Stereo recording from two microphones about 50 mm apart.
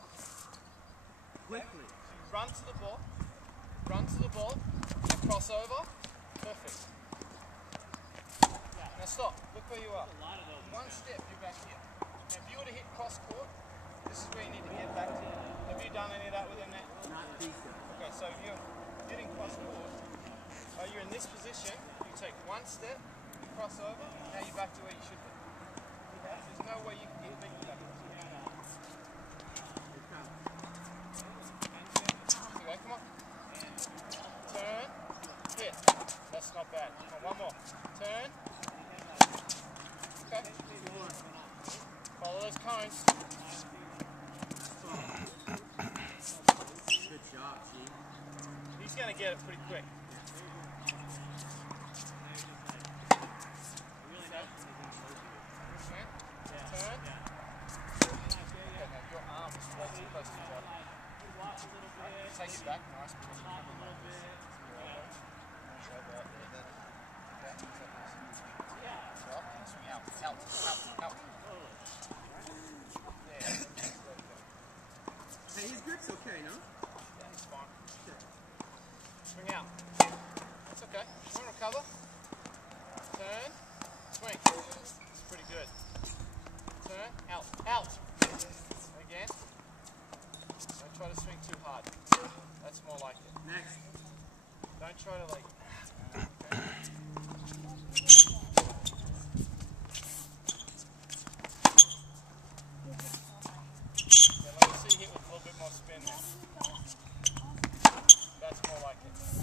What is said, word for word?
Quickly. Run to the ball. Run to the ball. And cross over. Perfect. Now stop. Look where you are. One step, you're back here. Now if you were to hit cross court, this is where you need to get back to. Have you done any of that with a net? Not decent. Okay, so if you're hitting cross court, oh, you're in this position, you take one step, you cross over, now you're back to where you should be. Okay? There's no way you can get back to that. Okay, come on. Turn, hit. That's not bad. Come on, one more. Turn. Okay. Follow those cones. Good job, G. He's going to get it pretty quick. Turn. Okay, now your arm is way too close to each other. Take it back, nice. Out, out, out. Hey, his grip's okay, no? Yeah, it's fine. Swing out. That's okay. Swing, recover. Turn. Swing. That's pretty good. Turn. Out. Out. Again. Don't try to swing too hard. That's more like it. Next. Don't try to like... Okay. Spin there. That's more like it.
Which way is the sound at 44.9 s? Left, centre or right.
Right.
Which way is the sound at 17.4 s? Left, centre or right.
Left.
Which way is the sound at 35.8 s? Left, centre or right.
Centre.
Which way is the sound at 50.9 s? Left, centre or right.
Left.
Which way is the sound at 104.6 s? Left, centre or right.
Centre.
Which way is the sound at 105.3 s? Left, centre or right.
Centre.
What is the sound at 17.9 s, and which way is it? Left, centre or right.
Speech, centre.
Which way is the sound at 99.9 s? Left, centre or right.
Centre.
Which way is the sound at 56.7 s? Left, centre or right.
Centre.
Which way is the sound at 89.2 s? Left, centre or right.
Centre.